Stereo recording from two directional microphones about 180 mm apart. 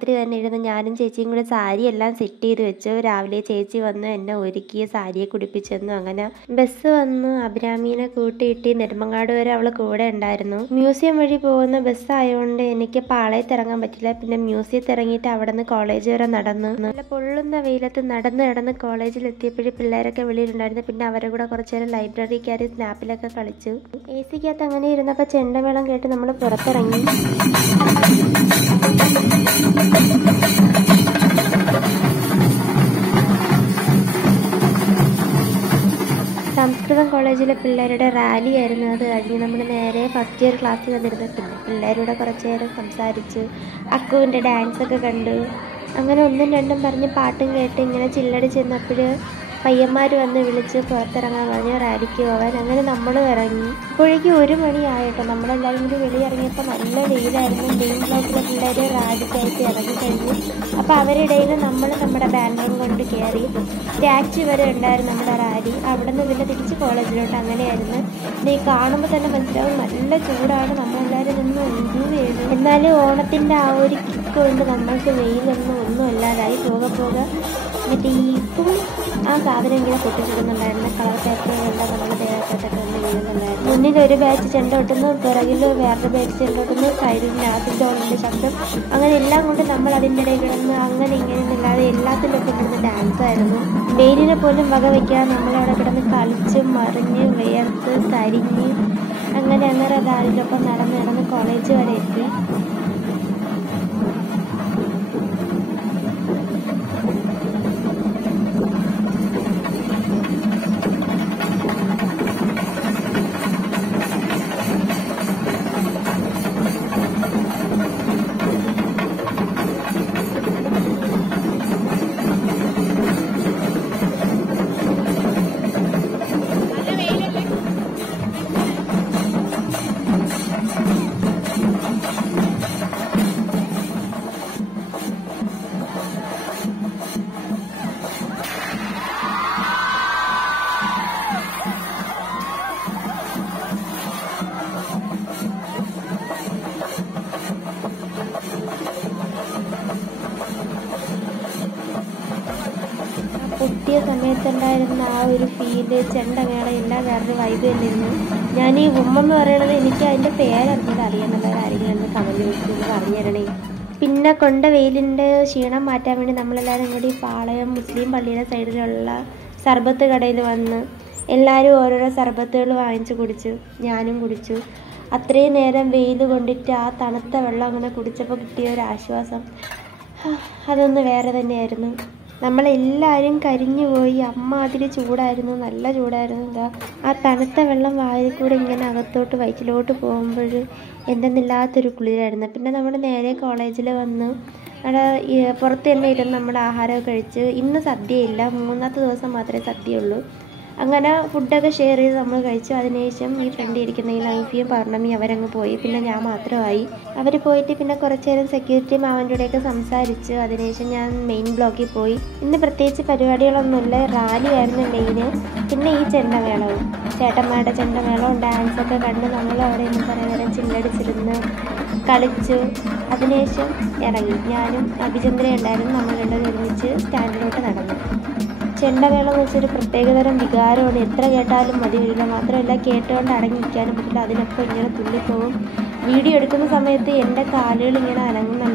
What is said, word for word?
രാത്രി തന്നെ ഇരുന്ന് ഞാനും ചേച്ചിയും കൂടെ സാരി എല്ലാം സെറ്റ് ചെയ്ത് വെച്ചു. രാവിലെ ചേച്ചി വന്ന് എന്നെ ഒരുക്കി സാരിയെ കുടിപ്പിച്ചെന്നു. അങ്ങനെ ബസ് വന്ന് അഭിരാമീനെ കൂട്ടിയിട്ട് നെടുമങ്ങാട് വരെ അവൾ കൂടെ ഉണ്ടായിരുന്നു. മ്യൂസിയം വഴി പോകുന്ന ബസ് ആയതുകൊണ്ട് എനിക്ക് പാളയത്ത് ഇറങ്ങാൻ പറ്റില്ല. പിന്നെ മ്യൂസിയത്തിൽ ഇറങ്ങിയിട്ട് അവിടെ നിന്ന് കോളേജ് വരെ നടന്നു. നല്ല പൊള്ളുന്ന വെയിലത്ത് നടന്ന് നടന്ന് കോളേജിൽ എത്തിയപ്പോഴും പിള്ളേരൊക്കെ വെളിയിലുണ്ടായിരുന്നു. പിന്നെ അവരെ കൂടെ കുറച്ചു നേരം ലൈബ്രറി കയറി സ്നാപ്പിലൊക്കെ കളിച്ചു. എ സിക്കകത്ത് അങ്ങനെ ഇരുന്നപ്പോൾ ചെണ്ടമേളം കേട്ട് നമ്മൾ പുറത്തിറങ്ങി. സംസ്കൃതം കോളേജിലെ പിള്ളേരുടെ റാലി ആയിരുന്നു. അത് കഴിഞ്ഞ് നമ്മൾ നേരെ ഫസ്റ്റ് ഇയർ ക്ലാസ്സിൽ വന്നിരുന്നു. പിന്നെ പിള്ളേരോട് കുറച്ച് നേരം സംസാരിച്ചു. അക്കുവിൻ്റെ ഡാൻസൊക്കെ കണ്ടു. അങ്ങനെ ഒന്നും രണ്ടും പറഞ്ഞ് പാട്ടും കേട്ട് ഇങ്ങനെ ചില്ലടി ചെന്നപ്പോൾ പയ്യന്മാർ വന്ന് വിളിച്ച് പുറത്തിറങ്ങാൻ പറഞ്ഞു റാലിക്ക് പോകാൻ. അങ്ങനെ നമ്മളും ഇറങ്ങി. അപ്പോഴേക്കും ഒരു മണിയായിട്ടോ. നമ്മളെല്ലാവരും കൂടി വെളിയിറങ്ങിയപ്പോൾ നല്ല വെയിലായിരുന്നു. മെയിൻ ബ്ലോക്കിലെ പിള്ളേർ റാലിക്കായിട്ട് ഇറങ്ങിക്കഴിഞ്ഞു. അപ്പോൾ അവരിടയിൽ നമ്മൾ നമ്മുടെ ബാൻഡും കൊണ്ട് കയറി. സ്റ്റാച്യു വരെ ഉണ്ടായിരുന്നു നമ്മുടെ റാലി. അവിടെ നിന്ന് പിന്നെ തിരിച്ച് കോളേജിലോട്ട്. അങ്ങനെയായിരുന്നു. പിന്നെ ഈ കാണുമ്പോൾ തന്നെ മനസ്സിലാവും നല്ല ചൂടാണ്. നമ്മളെല്ലാവരും നിന്ന് ഒന്നുകയാണ്. എന്നാലും ഓണത്തിൻ്റെ ആ ഒരു കിക്ക് കൊണ്ട് നമ്മൾക്ക് വെയിലൊന്നും ഒന്നും അല്ലാതായി. പോകെ പോകെ എന്നിട്ട് ഈ ഇപ്പം ആ സാധനം ഇങ്ങനെ പൊട്ടിച്ചിടുന്നുണ്ടായിരുന്നു. കളർ പേപ്പറുകളുടെ നമ്മുടെ ദേഹത്തോട്ടൊക്കെ ഒന്ന് വീഴുന്നുണ്ടായിരുന്നു. മുന്നിൽ ഒരു ബാച്ച് ചെണ്ട കൊട്ടുന്നു, പിറകിൽ വേറൊരു ബാച്ച് ചെണ്ട കൊട്ടുന്നു, സൈഡിൽ നാസിൻ്റെ ശബ്ദം. അങ്ങനെ എല്ലാം കൊണ്ട് നമ്മൾ അതിൻ്റെ ഇടയിൽ കിടന്ന് അങ്ങനെ ഇങ്ങനെ ഇല്ലാതെ എല്ലാത്തിലൊക്കെ കിടന്ന് ഡാൻസായിരുന്നു. വെയിലിനെ പോലും വക വയ്ക്കാതെ നമ്മളവിടെ കിടന്ന് കളിച്ച് മറിഞ്ഞ് വിയർത്ത് കരിഞ്ഞ് അങ്ങനെ അങ്ങനെ റാലിയിലൊപ്പം നടന്ന് നടന്ന് കോളേജ് വരെ എത്തി. പൊട്ടിയ സമയത്തുണ്ടായിരുന്ന ആ ഒരു ഫീല്, ചെണ്ടമേള എല്ലാം വേറൊരു വൈബ് തന്നെയായിരുന്നു. ഞാൻ ഈ ഉമ്മെന്ന് പറയണത് എനിക്ക് അതിൻ്റെ പേരറിഞ്ഞത് അറിയാമെന്നുള്ള കാര്യങ്ങളെന്ന് കമൻറ്റ് വെച്ച് പറഞ്ഞു തരണേ. പിന്നെ കൊണ്ട വെയിലിൻ്റെ ക്ഷീണം മാറ്റാൻ വേണ്ടി നമ്മളെല്ലാവരും കൂടി പാളയം മുസ്ലിം പള്ളിയുടെ സൈഡിലുള്ള സർബത്ത് കടയിൽ വന്ന് എല്ലാവരും ഓരോരോ സർബത്തുകൾ വാങ്ങിച്ച് കുടിച്ചു. ഞാനും കുടിച്ചു. അത്രയും നേരം വെയിൽ കൊണ്ടിട്ട് ആ തണുത്ത വെള്ളം അങ്ങനെ കുടിച്ചപ്പോൾ കിട്ടിയ ഒരു ആശ്വാസം അതൊന്ന് വേറെ തന്നെയായിരുന്നു. നമ്മളെല്ലാവരും കരിഞ്ഞു പോയി. അമ്മ അതിൽ ചൂടായിരുന്നു, നല്ല ചൂടായിരുന്നു. എന്താ ആ തണുത്ത വെള്ളം വായിൽ കൂടെ ഇങ്ങനെ അകത്തോട്ട് വയറ്റിലോട്ട് പോകുമ്പോൾ എന്തെന്നില്ലാത്തൊരു കുളിരായിരുന്നു. പിന്നെ നമ്മൾ നേരെ കോളേജിൽ വന്ന് അവിടെ പുറത്ത് തന്നെ ഇരുന്ന് നമ്മൾ ആഹാരമൊക്കെ കഴിച്ച്. ഇന്ന് സദ്യയില്ല, മൂന്നാമത്തെ ദിവസം മാത്രമേ സദ്യയുള്ളൂ. അങ്ങനെ ഫുഡൊക്കെ ഷെയർ ചെയ്ത് നമ്മൾ കഴിച്ചു. അതിനുശേഷം ഈ ഫ്രണ്ട് ഇരിക്കുന്ന ഈ നൗഫിയും പൗർണമി അവരങ്ങ് പോയി. പിന്നെ ഞാൻ മാത്രമായി. അവർ പോയിട്ട് പിന്നെ കുറച്ച് നേരം സെക്യൂരിറ്റി മാമൻ്റെ കൂടെയൊക്കെ സംസാരിച്ച് അതിനുശേഷം ഞാൻ മെയിൻ ബ്ലോക്കിൽ പോയി. ഇന്ന് പ്രത്യേകിച്ച് പരിപാടികളൊന്നുമില്ല, റാലിയായിരുന്നു മെയിന്. പിന്നെ ഈ ചെണ്ടമേളവും ചേട്ടന്മാരുടെ ചെണ്ടമേളവും ഡാൻസൊക്കെ കണ്ട് നമ്മൾ അവിടെ നിന്ന് കുറേ നേരം ചില്ലടിച്ചിരുന്ന് കളിച്ചു. അതിനുശേഷം ഇറങ്ങി. ഞാനും അഭിചന്ദ്ര ഉണ്ടായിരുന്നു. നമ്മൾ രണ്ടും ഒരുമിച്ച് സ്റ്റാൻഡിലോട്ട് നടന്നു. ചെണ്ടമേളം എന്ന് വെച്ചൊരു പ്രത്യേകതരം വികാരമാണ്. എത്ര കേട്ടാലും മതി വരില്ല. മാത്രമല്ല കേട്ടുകൊണ്ട് അടങ്ങിയിരിക്കാനും പറ്റില്ല. അതിനൊപ്പം ഇങ്ങനെ തുള്ളിപ്പോവും. വീഡിയോ എടുക്കുന്ന സമയത്ത് എൻ്റെ കാലുകൾ ഇങ്ങനെ അനങ്ങുന്നുണ്ട്.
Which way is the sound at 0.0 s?
45° right (ahead or behind).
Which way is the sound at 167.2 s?
35° right (ahead or behind).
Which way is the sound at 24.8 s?
35° right (ahead or behind).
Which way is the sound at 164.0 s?
45° right (ahead or behind).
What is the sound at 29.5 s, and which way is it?
Music, 10° right (ahead or behind).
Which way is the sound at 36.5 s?
35° right (ahead or behind).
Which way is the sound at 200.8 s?
40° right (ahead or behind).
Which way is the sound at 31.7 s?
10° left (ahead or behind).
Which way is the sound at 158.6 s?
40° right (ahead or behind).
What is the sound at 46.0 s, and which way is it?
A woman's voice, 45° right (ahead or behind).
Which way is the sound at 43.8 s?
35° right (ahead or behind).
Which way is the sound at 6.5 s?
50° right (ahead or behind).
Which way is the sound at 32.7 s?
10° right (ahead or behind).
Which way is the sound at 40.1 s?
45° right (ahead or behind).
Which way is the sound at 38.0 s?
45° right (ahead or behind).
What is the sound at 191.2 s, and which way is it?
A woman's voice, 45° right (ahead or behind).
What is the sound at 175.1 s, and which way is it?
A woman's voice, 35° right (ahead or behind).